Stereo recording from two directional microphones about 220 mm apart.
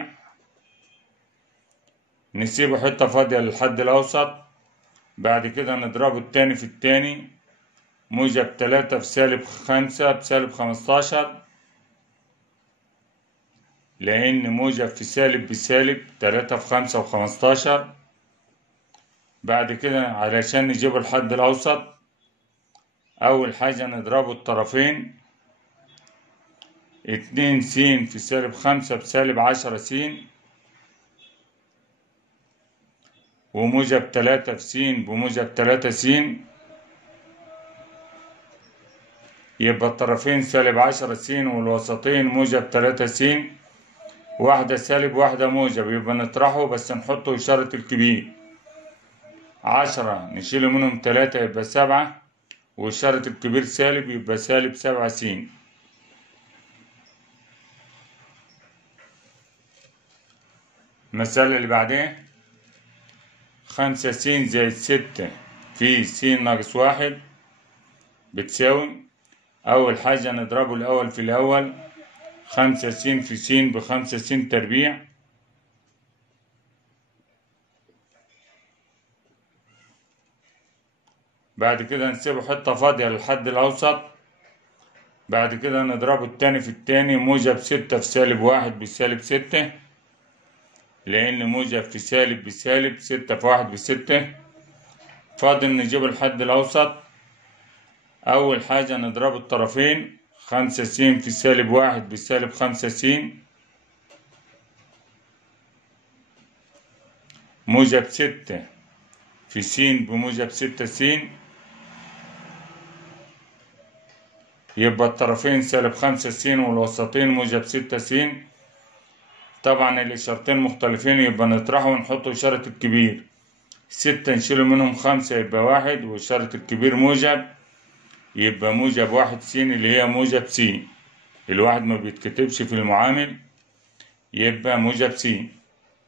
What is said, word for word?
نسيبه حتة فاضية للحد الأوسط. بعد كده نضربه التاني في التاني، موجب تلاتة في سالب خمسة بسالب خمستاشر، لأن موجب في سالب بسالب تلاتة في خمسة وخمستاشر. بعد كده علشان نجيب الحد الأوسط أول حاجة نضربه الطرفين، اتنين س في سالب خمسة بسالب عشرة س، وموجب تلاتة في س بموجب تلاتة س، يبقى الطرفين سالب عشرة س والوسطين موجب تلاتة س، واحدة سالب واحدة موجب، يبقى نطرحه بس نحطه إشارة الكبير. عشرة نشيل منهم تلاتة يبقى سبعة، وإشارة الكبير سالب يبقى سالب سبعة س. المسألة اللي بعدين خمسة س زائد ستة في س ناقص واحد بتساوي، أول حاجة نضربه الأول في الأول، خمسة س في س بخمسة س تربيع، بعد كده نسيبه حتة فاضية للحد الأوسط. بعد كده نضربه التاني في التاني، موجب ستة في سالب واحد بسالب ستة، لأن موجب في سالب بسالب ستة في واحد بستة. فاضل نجيب الحد الأوسط. أول حاجة نضرب الطرفين، خمسة س في سالب واحد بسالب خمسة س، موجب ستة في س بموجب ستة س، يبقى الطرفين سالب خمسة س والوسطين موجب ستة س. طبعا الإشارتين مختلفين يبقى نطرحه ونحط إشارة الكبير. ستة نشيل منهم خمسة يبقى واحد، وإشارة الكبير موجب يبقى موجب واحد س اللي هي موجب س. الواحد ما بيتكتبش في المعامل يبقى موجب س.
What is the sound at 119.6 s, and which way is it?
Speech, 20° right (ahead or behind).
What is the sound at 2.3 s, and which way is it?
Speech, 20° right (ahead or behind).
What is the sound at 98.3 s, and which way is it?
Speech, 25° right (ahead or behind).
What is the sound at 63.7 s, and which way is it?
Speech, 20° right (ahead or behind).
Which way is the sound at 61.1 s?
15° right (ahead or behind).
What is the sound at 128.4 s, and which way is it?
Speech, 20° right (ahead or behind).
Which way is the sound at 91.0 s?
25° right (ahead or behind).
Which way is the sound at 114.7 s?
20° right (ahead or behind).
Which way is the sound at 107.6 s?
20° right (ahead or behind).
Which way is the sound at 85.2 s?
20° right (ahead or behind).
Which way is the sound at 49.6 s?
20° right (ahead or behind).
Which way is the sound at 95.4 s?
25° right (ahead or behind).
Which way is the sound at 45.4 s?
20° right (ahead or behind).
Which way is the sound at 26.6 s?
20° right (ahead or behind).